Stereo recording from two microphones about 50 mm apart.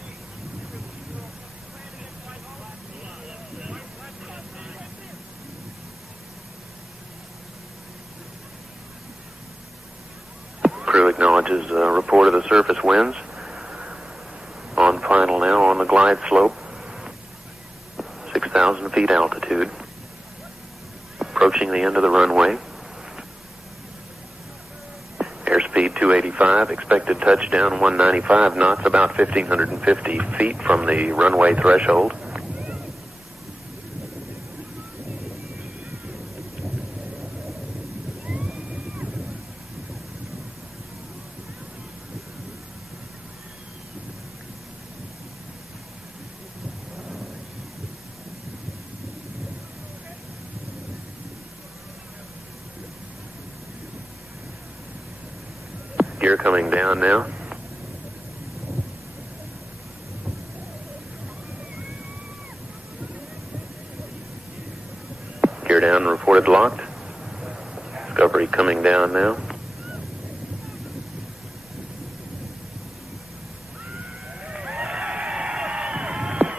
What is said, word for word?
Crew acknowledges the report of the surface winds. On final now on the glide slope. six thousand feet altitude. Approaching the end of the runway. Airspeed two eighty-five, expected touchdown one ninety-five knots, about fifteen fifty feet from the runway threshold. Gear coming down now. Gear down, reported locked. Discovery coming down now.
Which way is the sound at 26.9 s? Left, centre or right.
Right.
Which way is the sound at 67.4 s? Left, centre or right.
Centre.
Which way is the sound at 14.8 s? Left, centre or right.
Centre.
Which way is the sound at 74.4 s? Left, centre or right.
Centre.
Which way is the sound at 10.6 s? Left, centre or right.
Centre.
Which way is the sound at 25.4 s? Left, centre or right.
Centre.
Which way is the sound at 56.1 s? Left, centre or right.
Right.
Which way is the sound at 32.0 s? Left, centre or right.
Centre.